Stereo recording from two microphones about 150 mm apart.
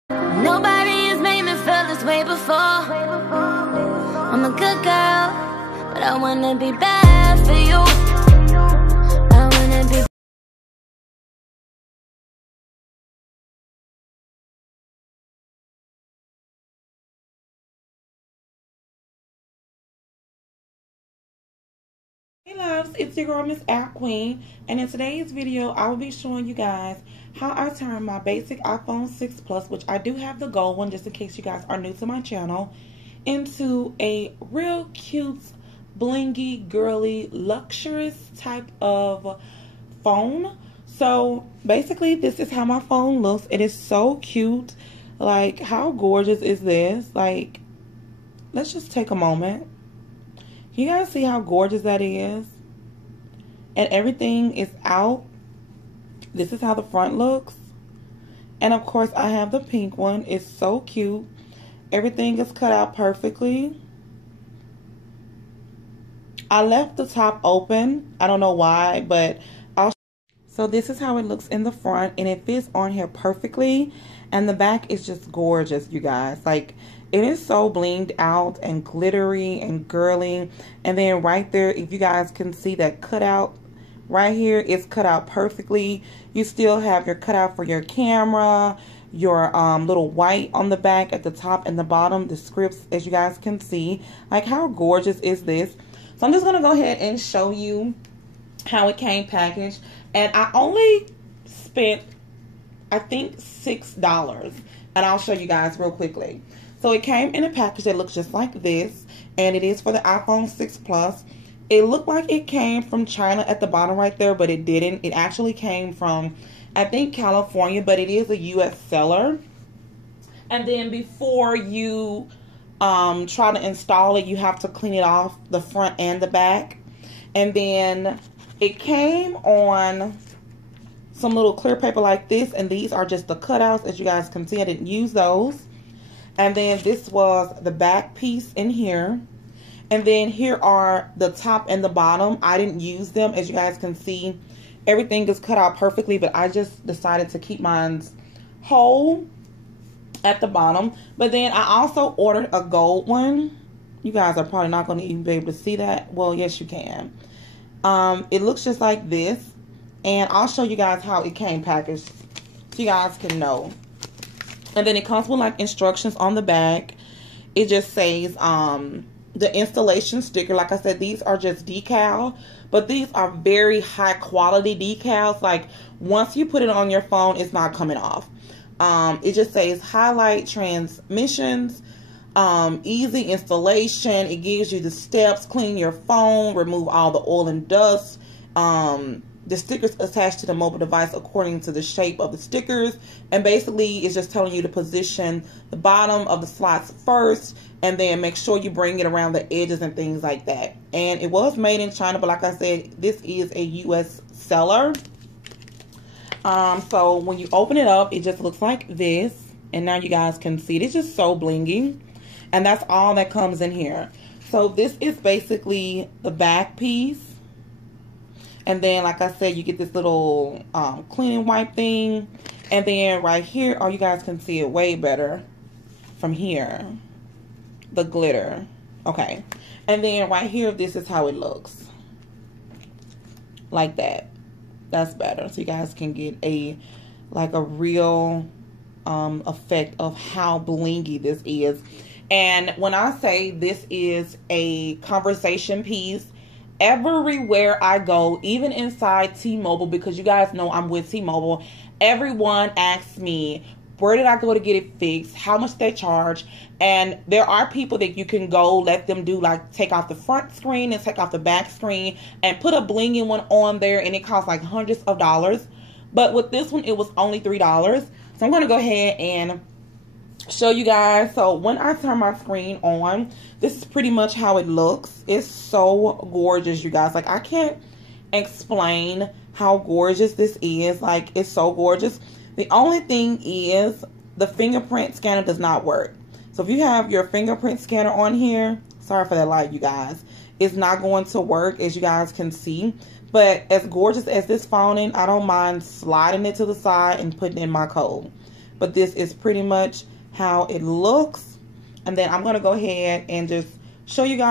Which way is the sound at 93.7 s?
40° left (ahead or behind).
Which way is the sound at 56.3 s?
50° left (ahead or behind).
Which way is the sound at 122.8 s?
40° left (ahead or behind).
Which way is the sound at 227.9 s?
60° left (ahead or behind).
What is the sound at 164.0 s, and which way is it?
Crumpling, 55° left (ahead or behind).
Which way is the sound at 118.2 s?
45° left (ahead or behind).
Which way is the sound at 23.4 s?
60° left (ahead or behind).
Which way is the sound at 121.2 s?
80° left.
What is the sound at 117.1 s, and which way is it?
A woman's voice, 65° left (ahead or behind).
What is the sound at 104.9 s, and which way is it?
A woman's voice, 70° left (ahead or behind).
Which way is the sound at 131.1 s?
50° left (ahead or behind).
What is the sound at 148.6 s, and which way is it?
A woman's voice, 70° left (ahead or behind).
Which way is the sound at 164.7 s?
45° left (ahead or behind).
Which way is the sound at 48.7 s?
50° left (ahead or behind).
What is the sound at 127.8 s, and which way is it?
Speech, 35° left (ahead or behind).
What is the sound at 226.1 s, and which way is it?
A woman's voice, 50° left (ahead or behind).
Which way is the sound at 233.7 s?
50° left (ahead or behind).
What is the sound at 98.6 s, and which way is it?
A woman's voice, 60° left (ahead or behind).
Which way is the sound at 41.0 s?
60° left (ahead or behind).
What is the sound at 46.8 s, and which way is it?
Speech, 50° left (ahead or behind).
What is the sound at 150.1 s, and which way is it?
Speech, 60° left (ahead or behind).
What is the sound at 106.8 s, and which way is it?
Speech, 70° left (ahead or behind).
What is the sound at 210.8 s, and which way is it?
A woman's voice, 60° left (ahead or behind).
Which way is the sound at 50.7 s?
50° left (ahead or behind).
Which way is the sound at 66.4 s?
50° left (ahead or behind).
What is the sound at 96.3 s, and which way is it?
Speech, 75° left (ahead or behind).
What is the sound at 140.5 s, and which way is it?
Speech, 50° left (ahead or behind).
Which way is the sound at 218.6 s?
50° left (ahead or behind).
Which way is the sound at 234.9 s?
50° left (ahead or behind).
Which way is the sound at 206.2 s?
45° left (ahead or behind).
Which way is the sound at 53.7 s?
50° left (ahead or behind).